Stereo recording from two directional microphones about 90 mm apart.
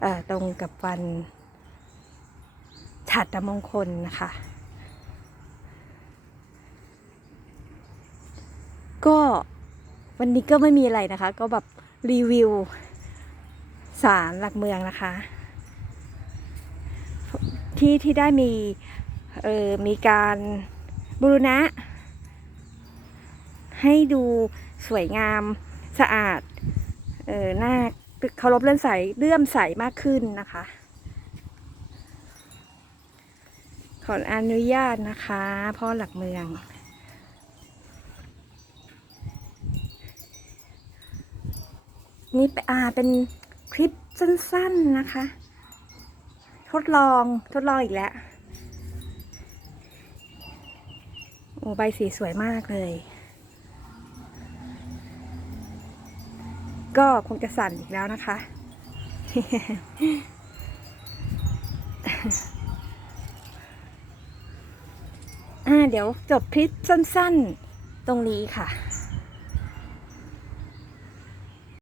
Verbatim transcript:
เอ่อตรงกับวันฉัตรมงคลนะคะก็วันนี้ก็ไม่มีอะไรนะคะก็แบบรีวิวศาลหลักเมืองนะคะที่ที่ได้มีเอ่อมีการบูรณะให้ดูสวยงามสะอาดเอ่อน่าเคารพเลื่อมใสเลื่อมใสมากขึ้นนะคะขออนุญาตนะคะพ่อหลักเมืองนี่อ่าเป็นคลิปสั้นๆนะคะทดลองทดลองอีกแล้วโอ้ใบสีสวยมากเลยก็คงจะสั่นอีกแล้วนะคะอ่าเดี๋ยวจบคลิปสั้นๆตรงนี้ค่ะ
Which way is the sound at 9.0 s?
50° left (ahead or behind).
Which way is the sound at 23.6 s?
20° left (ahead or behind).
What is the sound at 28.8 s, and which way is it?
Speech, 15° left (ahead or behind).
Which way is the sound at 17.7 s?
15° left (ahead or behind).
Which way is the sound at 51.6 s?
15° left (ahead or behind).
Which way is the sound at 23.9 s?
20° left (ahead or behind).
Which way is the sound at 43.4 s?
30° left (ahead or behind).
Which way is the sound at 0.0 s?
35° left (ahead or behind).